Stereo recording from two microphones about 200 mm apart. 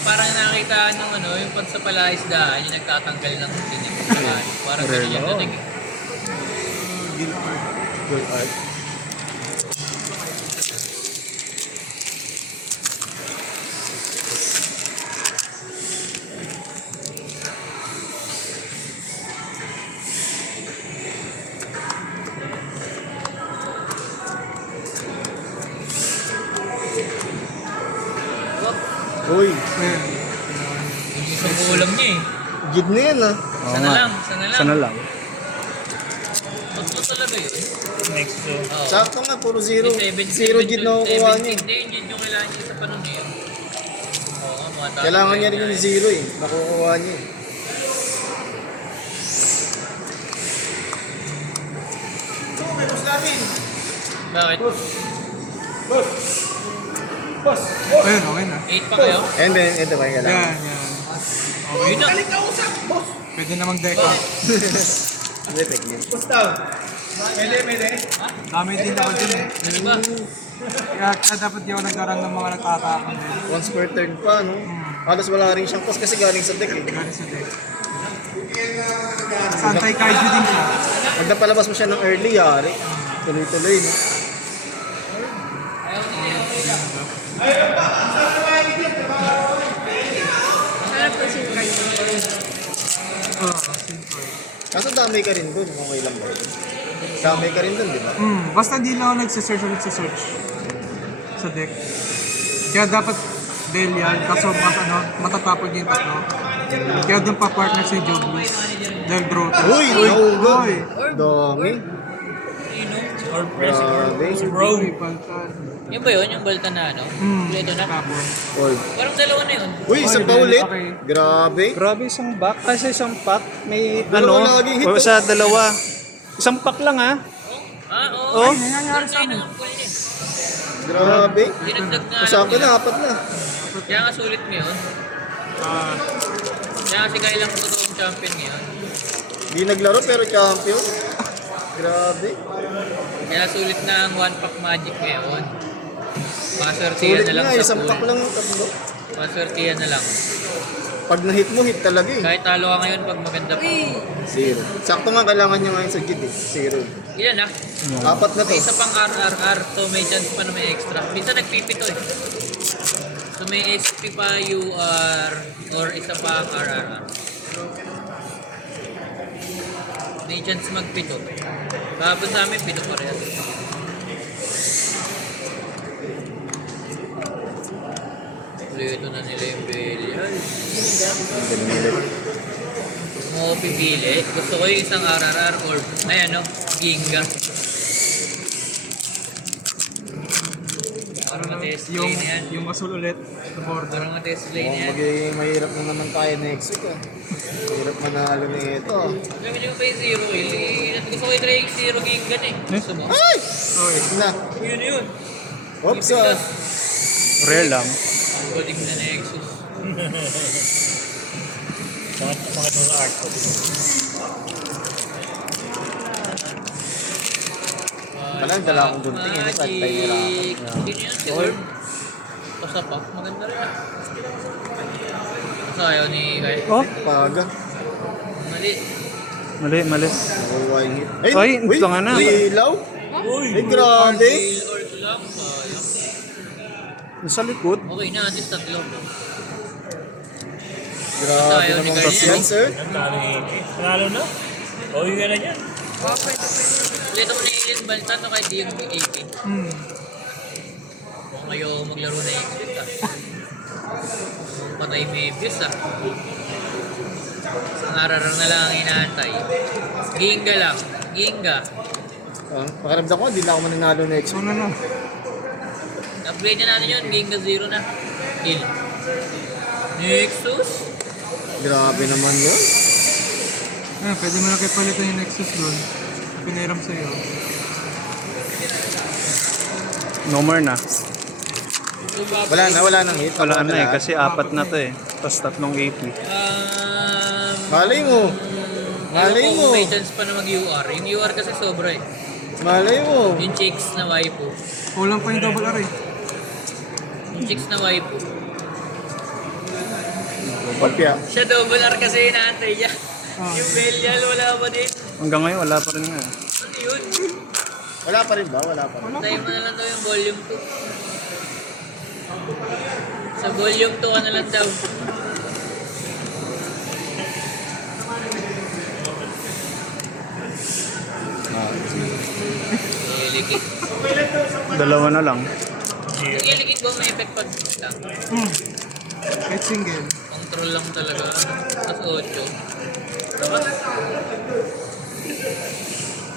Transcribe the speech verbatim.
Parang nakita nung ano, yung pan sa palaisdaan, yung nagtatanggal ng tinig. Parang ganyan yung dating. Good art. Good art. Uy! Yung isang ulam niya eh. Gid na yan ah. Sana oh, lang, sana lang. Sana lang. Ba't ba talaga yun? Next to. Oh. Sakto nga, puro zero. seven, zero gid na kukuha niya. Hindi, hindi yung kailangan niya sa panong niya. Oo, mga tao. Kailangan niya rin yung zero eh. Nakukuha niya eh. Ito, may boss namin. Bakit? Boss! Boss! Boss! Boss! Ayun, okay na. eight pa kayo? And then, ito ba yung kailangan? Yan, yan. Okay. Yun na. Galit ka usap, boss! Pwede namang deka. Hindi, technique. Boss down. Pwede, pwede. Dami din ako din. Ano ba? Kaya, kaya dapat di ako nagkaroon ng mga nagkakakam. Once per turn pa, no? Hmm. Halos wala rin siyang cost kasi galing sa deck eh. Galing sa deck. Sa anti-kaiju din siya. Pag napalabas mo siya ng early, yari. Tuloy-tuloy, no? Sarap po si Frank. Oo, simple. Kaso damay ka rin dun, okay lang ba? Damay ka rin dun, di ba? Hmm, basta di lang ako nagsisearch ulit sa search. Sa deck. Kaya dapat Bell yan, kaso mas ano, matatapon yung tatlo. Kaya dun pa partner si Joe Blues. Dahil draw to. Uy! Uy! Uy! Dami. Or pressing or bro. Yung ba yun? Yung balta na ano? Hmm. Ito na? Old. Parang dalawa na yun. Uy, isang pa ulit? Okay. Grabe. Grabe isang back. Kasi isang pack. May dalawa ano? O sa dalawa. Isang pack lang ha? Ah, oo. Oh. Ay, nangyayari sa amin. Grabe. Dinagdag na. Usap na, apat na. Kaya nga sulit mo yun. Ah. Kaya kasi kailang totoong champion ngayon. Di naglaro pero champion. Grabe. Kaya sulit na ang one pack magic ngayon. Pasortihan na lang nga, sa pool. Isang pack lang tatlo. Pasortihan na lang. Pag na-hit mo, hit talaga eh. Kahit talo ka ngayon pag maganda pa. Zero. Sakto nga kailangan nyo ngayon sa git eh. Zero. Ilan ah? Yeah. Apat na to. May isa pang R R R, so may chance pa na may extra. Minsan nagpipito eh. So may S P pa U R or isa pa ang R R R. May chance magpito. Tapos sa amin, pito pa rin. Ito na nila yung belly. Ay, mo pipili. Gusto ko yung isang R R R or ay ano, Ginga. Parang na-test play na yan. Yung asul ulit. Parang na-test play na yan. Magiging mahirap na naman tayo next week ah. Mahirap manalo na ito. Sabi nyo ba yung zero kill? Gusto ko yung try yung zero Ginga na eh. Gusto mo? Ay! Okay na. Yun yun. Oops ah. Rare lang. Goling na Nexus. Bakit bakit mo sa art? Talang dala akong gunting yun at tayo nirakan. Hindi nyo yun si Orb. Pasa pa, maganda rin ah. Pasa ayaw ni Kai. Oh? Paga. Mali. Mali, mali. Nakuha yung hit. Ay, gusto nga na. Lilaw? Ay, grabe. Sa likod? Okay na, atis tatlo. Grabe naman kasi, sir. Panalo na? O, yun na yan. Ulit ako na Alien Bantan o kahit di yung A P. Hmm. Kung kayo maglaro na Exit ah. Patay Mebius ah. Sa nararang na lang ang inaantay. Ginga lang. Ginga. Ah, pakiramdam ko, hindi na ako mananalo na Exit. Ano na? Upgrade na natin yun, Ginga zero na. Kill. Nexus? Grabe naman yun. Ah, pwede mo na kayo palitan yung Nexus doon. Piniram sa'yo. No more na. Wala na, wala nang hit. Wala na eh, kasi apat na to eh. Tapos tatlong A P. Um, Malay mo. Malay mo. May chance pa na mag-U R. Yung U R kasi sobra eh. Malay mo. Yung chicks na waifu. Kulang pa yung double R eh. Yung chicks na waifu. Papya. Siya double R kasi inaantay niya. Ah. Yung Belial wala pa din. Hanggang ngayon wala pa rin nga. Ano yun? Wala pa rin ba? Wala pa rin. Tayo mo na lang daw yung volume two. Sa volume two ka na lang daw. Ilikik. Dalawa na lang. Yung ilikik ba may effect pag lang? Hmm. Kahit single. Control lang talaga. Tapos ocho.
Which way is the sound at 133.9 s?
60° right (ahead or behind).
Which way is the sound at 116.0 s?
55° right (ahead or behind).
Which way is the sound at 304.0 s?
60° right (ahead or behind).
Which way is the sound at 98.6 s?
10° left (ahead or behind).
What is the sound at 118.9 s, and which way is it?
Speech, 55° right (ahead or behind).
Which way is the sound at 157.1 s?
60° right (ahead or behind).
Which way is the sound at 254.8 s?
60° right (ahead or behind).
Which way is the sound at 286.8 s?
60° right (ahead or behind).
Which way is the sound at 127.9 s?
60° right (ahead or behind).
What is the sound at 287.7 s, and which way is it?
Speech, 60° left (ahead or behind).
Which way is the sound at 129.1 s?
55° right (ahead or behind).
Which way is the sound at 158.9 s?
60° right (ahead or behind).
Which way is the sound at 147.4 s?
60° left (ahead or behind).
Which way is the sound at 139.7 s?
60° left (ahead or behind).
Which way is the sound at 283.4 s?
Centre (ahead or behind).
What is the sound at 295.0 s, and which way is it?
Speech, 15° left (ahead or behind).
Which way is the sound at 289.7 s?
60° right (ahead or behind).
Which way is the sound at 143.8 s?
60° right (ahead or behind).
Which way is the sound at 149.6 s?
60° right (ahead or behind).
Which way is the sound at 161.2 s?
60° right (ahead or behind).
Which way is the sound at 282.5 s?
60° left (ahead or behind).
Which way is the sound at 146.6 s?
60° right (ahead or behind).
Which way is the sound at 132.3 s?
65° left (ahead or behind).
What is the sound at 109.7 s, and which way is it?
A man's voice, 60° left (ahead or behind).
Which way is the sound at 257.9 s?
65° right (ahead or behind).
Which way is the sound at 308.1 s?
50° left (ahead or behind).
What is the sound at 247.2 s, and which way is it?
Speech, 65° right (ahead or behind).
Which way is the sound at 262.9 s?
55° left (ahead or behind).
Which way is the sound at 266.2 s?
65° right (ahead or behind).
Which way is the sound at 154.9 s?
60° left (ahead or behind).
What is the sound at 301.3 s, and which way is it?
Speech, 55° right (ahead or behind).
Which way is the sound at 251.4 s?
65° right (ahead or behind).